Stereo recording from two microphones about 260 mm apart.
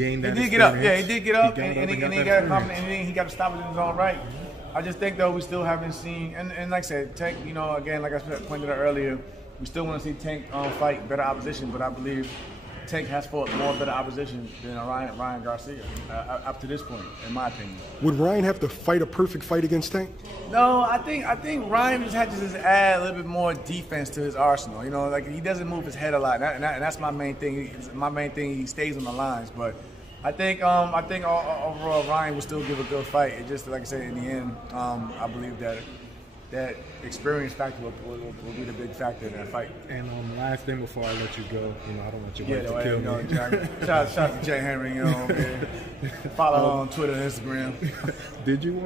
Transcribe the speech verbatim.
He did get up. Yeah, he did get up, and, and, he, and he got confident, and then he got to stop it in his own right. I just think, though, we still haven't seen, and, and like I said, Tank, you know, again, like I pointed out earlier, we still want to see Tank um, fight better opposition, but I believe Tank has fought more better opposition than Ryan, Ryan Garcia uh, up to this point, in my opinion. Would Ryan have to fight a perfect fight against Tank? No, I think I think Ryan just has to just add a little bit more defense to his arsenal. You know, like he doesn't move his head a lot, and, that, and, that, and that's my main thing. My main thing, he stays on the lines, but. I think um, I think overall Ryan will still give a good fight. It just like I said in the end, um, I believe that that experience factor will, will, will be the big factor in that fight. And um, last thing before I let you go, you know, I don't want your wife yeah, to kill you know, me. Jack, shout, shout out to Jay Henry, you know, follow um, on Twitter and Instagram. Did you?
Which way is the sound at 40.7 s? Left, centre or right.
Right.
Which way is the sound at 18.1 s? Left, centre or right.
Centre.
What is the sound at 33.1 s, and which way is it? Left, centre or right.
Speech, centre.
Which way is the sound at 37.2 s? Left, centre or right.
Centre.